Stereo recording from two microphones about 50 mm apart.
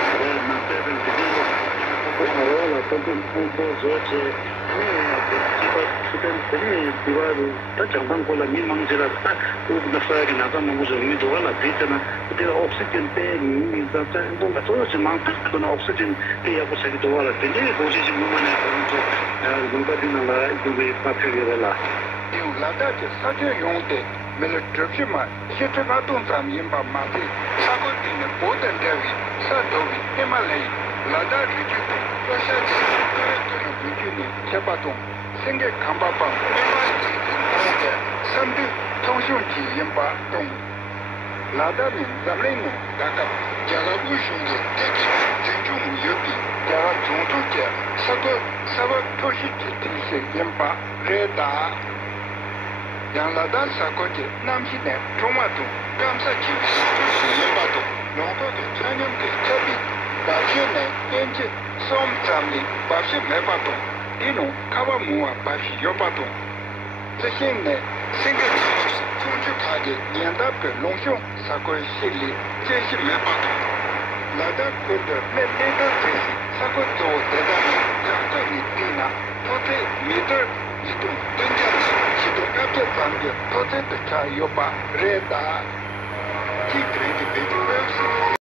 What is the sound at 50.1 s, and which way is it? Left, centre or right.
Speech, left.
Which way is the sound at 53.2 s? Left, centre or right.
Left.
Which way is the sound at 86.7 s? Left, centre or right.
Left.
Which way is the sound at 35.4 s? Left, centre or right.
Left.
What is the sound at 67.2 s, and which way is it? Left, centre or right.
Speech, left.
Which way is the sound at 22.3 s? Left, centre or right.
Left.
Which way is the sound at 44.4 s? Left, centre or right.
Left.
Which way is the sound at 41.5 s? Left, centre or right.
Left.